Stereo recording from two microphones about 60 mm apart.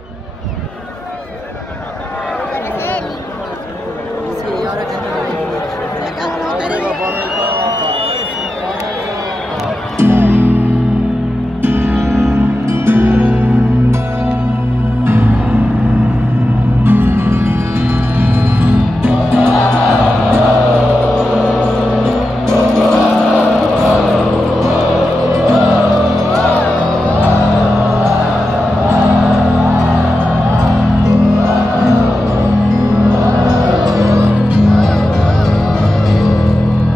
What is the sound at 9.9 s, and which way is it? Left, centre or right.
Music, right.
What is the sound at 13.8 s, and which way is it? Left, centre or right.
Music, right.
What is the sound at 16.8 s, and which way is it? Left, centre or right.
Music, right.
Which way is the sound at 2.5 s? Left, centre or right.
Left.